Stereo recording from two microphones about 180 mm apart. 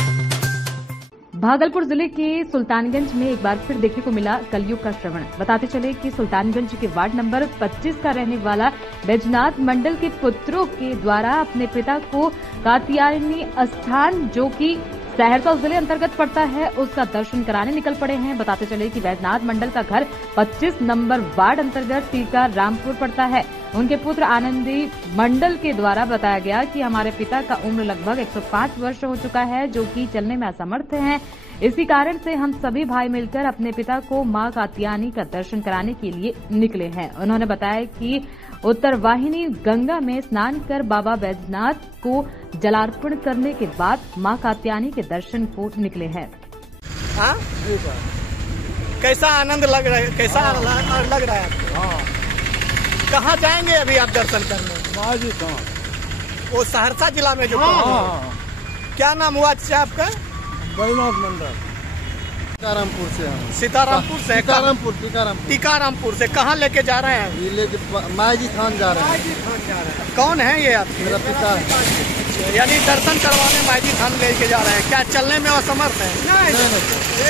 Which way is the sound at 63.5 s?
10° left (ahead or behind).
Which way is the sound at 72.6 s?
10° left (ahead or behind).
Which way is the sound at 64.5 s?
30° left (ahead or behind).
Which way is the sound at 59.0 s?
15° right (ahead or behind).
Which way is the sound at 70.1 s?
10° left (ahead or behind).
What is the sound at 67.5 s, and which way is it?
Speech, 30° left (ahead or behind).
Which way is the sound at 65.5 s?
10° left (ahead or behind).